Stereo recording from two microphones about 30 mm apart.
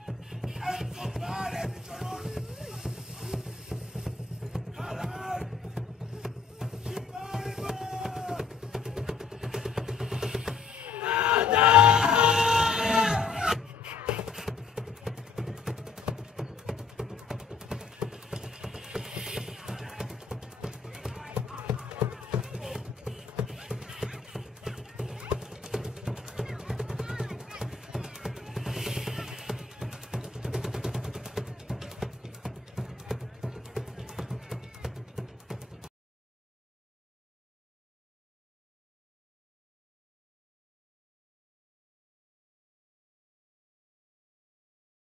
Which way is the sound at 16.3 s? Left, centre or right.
Centre.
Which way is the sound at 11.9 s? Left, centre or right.
Right.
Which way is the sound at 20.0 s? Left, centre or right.
Centre.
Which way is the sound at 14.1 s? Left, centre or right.
Right.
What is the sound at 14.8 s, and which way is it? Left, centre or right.
Music, centre.